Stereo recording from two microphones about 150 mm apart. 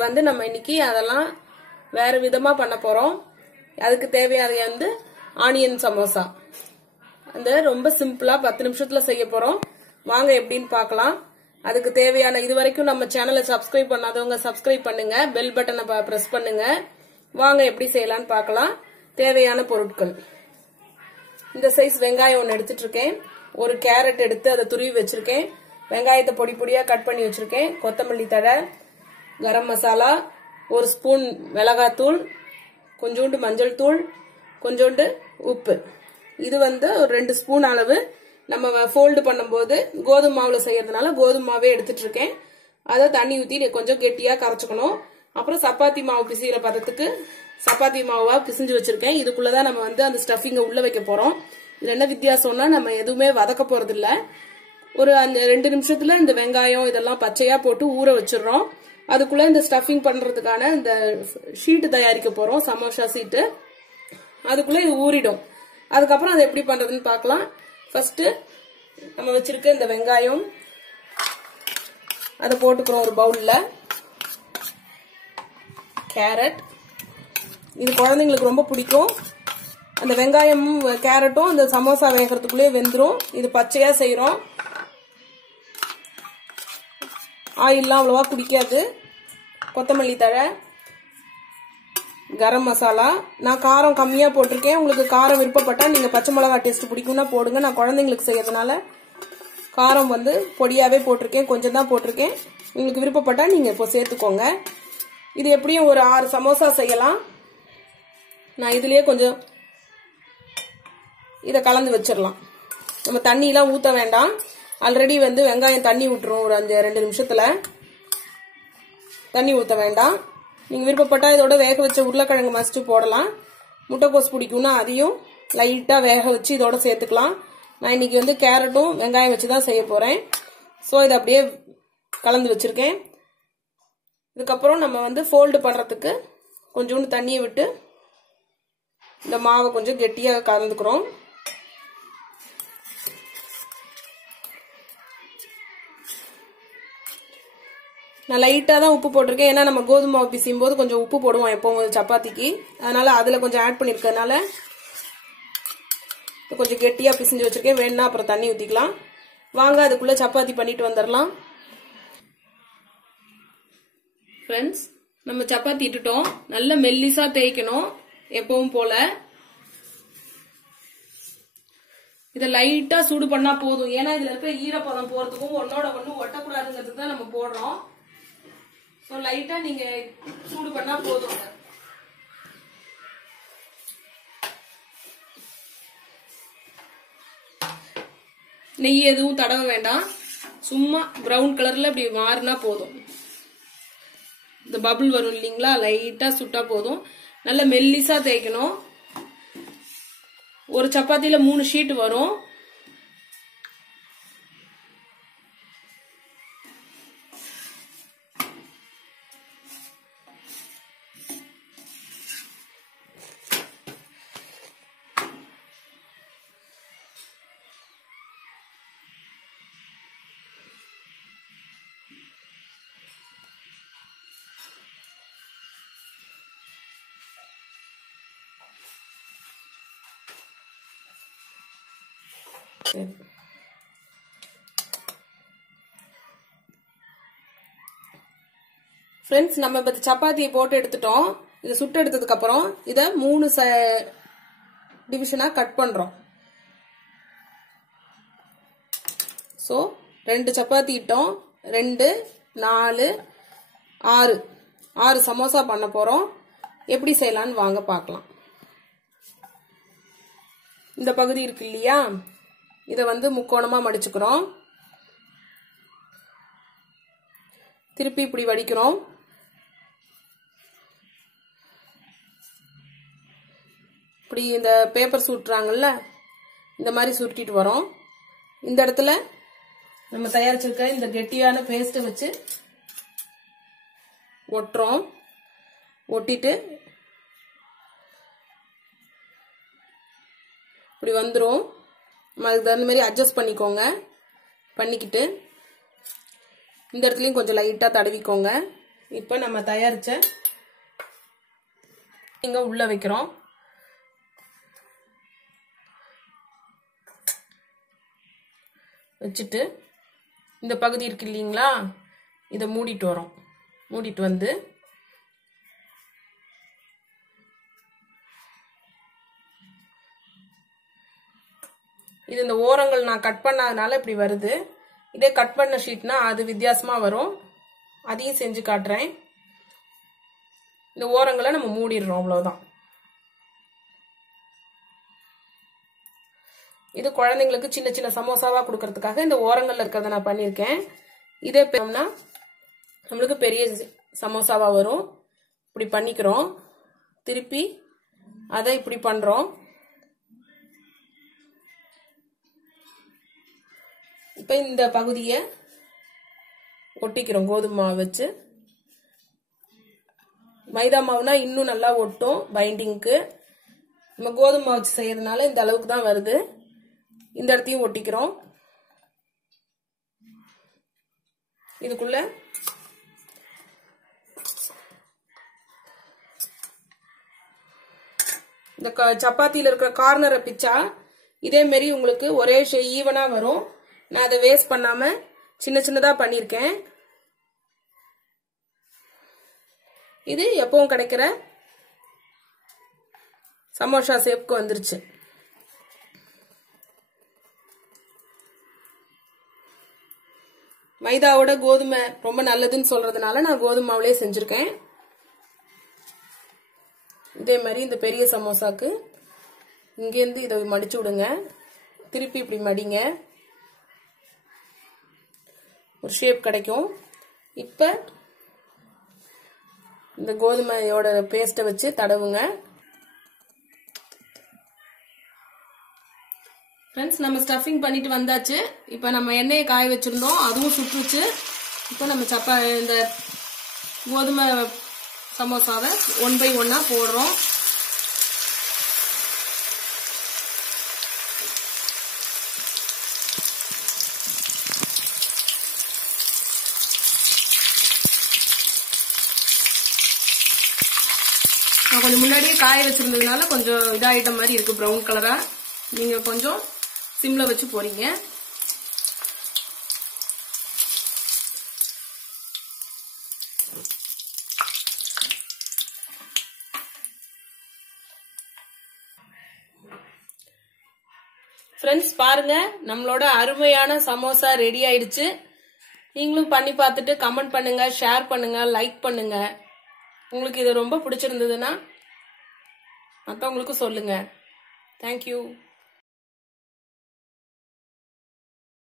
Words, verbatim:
வந்து நம்ம இன்னைக்கு அதெல்லாம் வேற விதமா பண்ண போறோம். அதுக்கு தேவையானது வந்து ஆனியன் சமோசா. அந்த ரொம்ப சிம்பிளா பத்து நிமிஷத்துல செய்ய போறோம். வாங்க எப்படின்னு பார்க்கலாம். அதுக்கு தேவையான இது வரைக்கும் நம்ம சேனலை சப்ஸ்கிரைப் பண்ணாதவங்க சப்ஸ்கிரைப் பண்ணுங்க, பெல் பட்டனை பிரஸ் பண்ணுங்க. வாங்க எப்படி செய்யலாம்னு பார்க்கலாம். தேவையான பொருட்கள்: இந்த சைஸ் வெங்காயம் ஒன்று எடுத்துட்டு இருக்கேன். ஒரு கேரட் எடுத்து அதை துருவி வச்சிருக்கேன். வெங்காயத்தை பொடி பொடியா கட் பண்ணி வச்சிருக்கேன். கொத்தமல்லி தழை, கரம் மசாலா, ஒரு ஸ்பூன் மிளகாத்தூள், கொஞ்சோண்டு மஞ்சள் தூள், கொஞ்சோண்டு உப்பு. இது வந்து ஒரு ரெண்டு ஸ்பூன் அளவு. நம்ம ஃபோல்டு பண்ணும்போது கோதுமை மாவுல செய்யறதுனால கோதுமை மாவே எடுத்துட்டு இருக்கேன். அதை தண்ணி ஊற்றி கொஞ்சம் கெட்டியா கரைச்சுக்கணும். அப்புறம் சப்பாத்தி மாவு பிசைகிற பதத்துக்கு சப்பாத்தி மாவா பிசைஞ்சு வச்சிருக்கேன். இதுக்குள்ளதான் நம்ம வந்து அந்த ஸ்டஃபிங்கை உள்ள வைக்க போறோம். இதுல என்ன வித்தியாசம்னா நம்ம எதுவுமே வதக்க போறது இல்ல. ஒரு அந்த ரெண்டு நிமிஷத்துல இந்த வெங்காயம் இதெல்லாம் பச்சையா போட்டு ஊற வச்சிடறோம். அதுக்குள்ள இந்த ஸ்டஃபிங் பண்றதுக்கான இந்த ஷீட்டு தயாரிக்க போறோம், சமோசா ஷீட்டு. அதுக்குள்ள இது ஊறிடும். அதுக்கப்புறம் அதை எப்படி பண்றதுன்னு பார்க்கலாம். ஃபர்ஸ்ட் நம்ம வச்சிருக்க இந்த வெங்காயம் அதை போட்டுக்கிறோம் ஒரு பவுல்ல. கேரட், இது குழந்தைங்களுக்கு ரொம்ப பிடிக்கும். அந்த வெங்காயமும் கேரட்டும் அந்த சமோசா வேகிறதுக்குள்ளே வெந்துடும். இது பச்சையா செய்யறோம். ஆயில்லாம் அவ்வளவா குடிக்காது. கொத்தமல்லி தழை, கரம் மசாலா. நான் காரம் கம்மியா போட்டிருக்கேன். உங்களுக்கு காரம் விருப்பப்பட்டா நீங்க பச்சை மிளகா டேஸ்ட் பிடிக்கும்னா போடுங்க. நான் குழந்தைங்களுக்கு செய்யறதுனால காரம் வந்து பொடியாவே போட்டிருக்கேன், கொஞ்சம் தான் போட்டிருக்கேன். உங்களுக்கு விருப்பப்பட்டா நீங்க இப்போ சேர்த்துக்கோங்க. இது எப்படியும் ஒரு ஆறு சமோசா செய்யலாம். நான் இதுலயே கொஞ்சம் இதை கலந்து வச்சிடலாம். நம்ம தண்ணி எல்லாம் ஊத்த வேண்டாம். ஆல்ரெடி வந்து வெங்காயம் தண்ணி விட்டுரும். ஒரு அஞ்சு ரெண்டு நிமிஷத்துல தண்ணி ஊத்த வேண்டாம். நீங்க விருப்பப்பட்டா இதோட வேக வச்ச உருளைக்கிழங்கு மஸ்ட் போடலாம். முட்டைக்கோஸ் பிடிக்கும்னா அதையும் லைட்டா வேக வச்சு இதோட சேர்த்துக்கலாம். நான் இன்னைக்கு வந்து கேரட்டும் வெங்காயம் வச்சுதான் செய்ய போறேன். சோ இதை அப்படியே கலந்து வச்சிருக்கேன். இதுக்கப்புறம் நம்ம வந்து ஃபோல்டு பண்றதுக்கு கொஞ்சோண்டு தண்ணியை விட்டு இந்த மாவை கொஞ்சம் கெட்டியா கலந்துக்கிறோம். நான் லைட்டா தான் உப்பு போட்டிருக்கேன். ஏன்னா நம்ம கோதுமை மாவு பிசையும் போது கொஞ்சம் உப்பு போடுவோம் எப்பவும் சப்பாத்திக்கு. அதனால அதுல கொஞ்சம் ஆட் பண்ணிருக்கனால கொஞ்சம் கெட்டியா பிசைஞ்சு வச்சிருக்கேன். வேணும்னா அப்புறம் தண்ணி ஊத்திக்கலாம். வாங்க அதுக்குள்ள சப்பாத்தி பண்ணிட்டு வந்துடலாம். ஃப்ரெண்ட்ஸ், நம்ம சப்பாத்தி இட்டுட்டோம். நல்ல மெல்லிசா தேய்க்கணும் எப்பவும் போல. இதை லைட்டா சூடு பண்ணா போதும். ஏன்னா இதுல இருக்க ஈரப்பதம் போறதுக்கும் ஒன்னோட ஒண்ணு ஒட்டக்கூடாதுங்கிறதுக்கு தான் நம்ம போடுறோம். சோ லைட்டா நீங்க சூடு பண்ணா போதும். நெய் எதுவும் தடவ வேண்டாம். சும்மா பிரவுன் கலர்ல இப்படி மாறினா போதும். இந்த பபிள் வரும் இல்லீங்களா, லைட்டா சுட்டா போதும். நல்ல மெல்லிசா தேய்க்கணும். ஒரு சப்பாத்தில மூணு ஷீட் வரும். ஃப்ரெண்ட்ஸ், நம்ம இப்ப சப்பாத்தியை போட்டு எடுத்துட்டோம். இதை சுட்டு எடுத்ததுக்கு அப்புறம் இத மூணு டிவிஷனா கட் பண்றோம். சோ ரெண்டு சப்பாத்தி இட்டோம். ரெண்டு, நாலு, ஆறு ஆறு சமோசா பண்ண போறோம். எப்படி செய்யலாம்னு வாங்க பார்க்கலாம். இந்த பகுதி இருக்கு இல்லையா, இதை வந்து முக்கோணமா மடிச்சுக்கிறோம். திருப்பி இப்படி வடிக்கிறோம். இப்படி இந்த பேப்பர் சுட்டுறாங்கல்ல, இந்த மாதிரி சுருட்டிட்டு வரோம். இந்த இடத்துல நம்ம தயாரிச்சிருக்க இந்த கெட்டியான பேஸ்ட்டை வச்சு ஒட்டுறோம். ஒட்டிட்டு இப்படி வந்துடும். நம்ம அதுக்கு தகுந்த மாதிரி அட்ஜஸ்ட் பண்ணிக்கோங்க. பண்ணிக்கிட்டு இந்த இடத்துலையும் கொஞ்சம் லைட்டாக தடவிக்கோங்க. இப்போ நம்ம தயாரிச்ச இங்க உள்ள வைக்கிறோம். வச்சுட்டு இந்த பகுதி இருக்கு இல்லைங்களா, இதை மூடிட்டு வரோம். மூடிட்டு வந்து இது இந்த ஓரங்கள் நான் கட் பண்ணாதனால இப்படி வருது. இதே கட் பண்ண ஷீட்னா அது வித்தியாசமா வரும். அதையும் செஞ்சு காட்டுறேன். இந்த ஓரங்களை நம்ம மூடிடுறோம், அவ்வளவுதான். இது குழந்தைங்களுக்கு சின்ன சின்ன சமோசாவா கொடுக்கறதுக்காக இந்த ஓரங்கள்ல இருக்கிறத நான் பண்ணியிருக்கேன். இதே பண்ணோம்னா நம்மளுக்கு பெரிய சமோசாவா வரும். இப்படி பண்ணிக்கிறோம். திருப்பி அதை இப்படி பண்றோம். இப்ப இந்த பகுதியை ஒட்டிக்கிறோம். கோதுமை மாவு வச்சு. மைதா மாவுனா இன்னும் நல்லா ஒட்டும் பைண்டிங்க்கு. நம்ம கோதுமை மாவு வச்சு செய்யறதுனால இந்த அளவுக்கு தான் வருது. இந்த இடத்தையும் ஒட்டிக்கிறோம். இதுக்குள்ள இந்த சப்பாத்தியில இருக்கிற கார்னரை பிச்சா இதே மாதிரி உங்களுக்கு ஒரே ஈவனா வரும். நான் அதை வேஸ்ட் பண்ணாம சின்ன சின்னதா பண்ணிருக்கேன். இது எப்பவும் கிடைக்கிற சமோசா ஷேப்க்கு வந்துருச்சு. மைதாவோட கோதுமை ரொம்ப நல்லதுன்னு சொல்றதுனால நான் கோதுமை மாவுலயே செஞ்சிருக்கேன். இதே மாதிரி இந்த பெரிய சமோசாக்கு இங்கேருந்து இதை மடிச்சு விடுங்க. திருப்பி இப்படி மடிங்க, ஒரு ஷேப் கிடைக்கும். இப்ப இந்த கோதுமையோட பேஸ்ட்டை வச்சு தடவுங்க. ஃப்ரெண்ட்ஸ், நம்ம ஸ்டஃபிங் பண்ணிட்டு வந்தாச்சு. இப்போ நம்ம எண்ணெயை காய வச்சிருந்தோம், அதுவும் சுட்டுச்சு. இப்போ நம்ம சப்பா இந்த கோதுமை சமோசாவை ஒன் பை ஒன்னா போடுறோம். நான் கொஞ்சம் முன்னாடியே காய வச்சிருந்ததுனால கொஞ்சம் இதாயிட்ட மாதிரி இருக்கு, ப்ரௌன் கலரா. நீங்க கொஞ்சம் சிம்ல வச்சு போறீங்க. ஃப்ரெண்ட்ஸ், பாருங்க, நம்மளோட அருமையான சமோசா ரெடி ஆயிடுச்சு. நீங்களும் பண்ணி பார்த்துட்டு கமெண்ட் பண்ணுங்க, ஷேர் பண்ணுங்க, லைக் பண்ணுங்க. உங்களுக்கு இது ரொம்ப பிடிச்சிருந்ததுன்னா மற்றவங்களுக்கு சொல்லுங்க. தேங்க்யூ.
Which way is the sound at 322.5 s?
5° right (ahead or behind).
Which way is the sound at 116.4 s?
30° right (ahead or behind).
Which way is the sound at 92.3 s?
35° right (ahead or behind).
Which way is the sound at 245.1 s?
20° right (ahead or behind).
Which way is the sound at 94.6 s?
15° right (ahead or behind).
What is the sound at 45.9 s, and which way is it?
A woman's voice, 90° right.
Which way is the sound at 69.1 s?
45° right (ahead or behind).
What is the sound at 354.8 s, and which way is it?
Speech, 40° right (ahead or behind).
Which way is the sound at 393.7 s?
15° right (ahead or behind).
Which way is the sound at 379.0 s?
25° right (ahead or behind).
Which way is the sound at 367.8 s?
15° right (ahead or behind).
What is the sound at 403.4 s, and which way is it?
Speech, 15° right (ahead or behind).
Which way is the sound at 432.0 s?
25° left (ahead or behind).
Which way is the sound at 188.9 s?
65° right (ahead or behind).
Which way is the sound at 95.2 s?
35° right (ahead or behind).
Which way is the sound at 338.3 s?
15° right (ahead or behind).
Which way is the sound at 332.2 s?
25° right (ahead or behind).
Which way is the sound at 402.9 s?
30° right (ahead or behind).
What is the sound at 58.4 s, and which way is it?
Speech, 20° right (ahead or behind).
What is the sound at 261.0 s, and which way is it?
Speech, 10° right (ahead or behind).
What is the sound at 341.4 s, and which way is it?
Speech, centre (ahead or behind).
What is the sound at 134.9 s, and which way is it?
Speech, 40° right (ahead or behind).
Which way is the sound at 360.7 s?
15° right (ahead or behind).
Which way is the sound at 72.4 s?
15° right (ahead or behind).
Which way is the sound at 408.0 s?
35° right (ahead or behind).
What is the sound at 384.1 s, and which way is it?
A woman's voice, 40° right (ahead or behind).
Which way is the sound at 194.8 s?
50° right (ahead or behind).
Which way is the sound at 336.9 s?
10° right (ahead or behind).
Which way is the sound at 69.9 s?
30° right (ahead or behind).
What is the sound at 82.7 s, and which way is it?
Speech, 35° right (ahead or behind).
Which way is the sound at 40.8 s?
15° right (ahead or behind).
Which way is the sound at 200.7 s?
60° right (ahead or behind).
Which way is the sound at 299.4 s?
55° right (ahead or behind).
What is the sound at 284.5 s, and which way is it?
Speech, 35° right (ahead or behind).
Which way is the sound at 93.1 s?
25° right (ahead or behind).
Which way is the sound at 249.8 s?
30° right (ahead or behind).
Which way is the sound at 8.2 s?
10° right (ahead or behind).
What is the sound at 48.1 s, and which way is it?
A woman's voice, 25° right (ahead or behind).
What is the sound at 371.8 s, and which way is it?
Speech, 55° right (ahead or behind).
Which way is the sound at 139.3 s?
45° right (ahead or behind).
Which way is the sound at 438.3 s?
Centre (ahead or behind).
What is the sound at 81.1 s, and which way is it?
Speech, 25° right (ahead or behind).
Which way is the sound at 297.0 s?
25° right (ahead or behind).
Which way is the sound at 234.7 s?
10° left (ahead or behind).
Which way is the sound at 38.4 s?
35° right (ahead or behind).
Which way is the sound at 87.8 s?
35° right (ahead or behind).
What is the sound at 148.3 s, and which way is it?
A woman's voice, 35° right (ahead or behind).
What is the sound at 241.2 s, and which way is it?
Speech, 20° right (ahead or behind).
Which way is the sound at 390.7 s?
20° right (ahead or behind).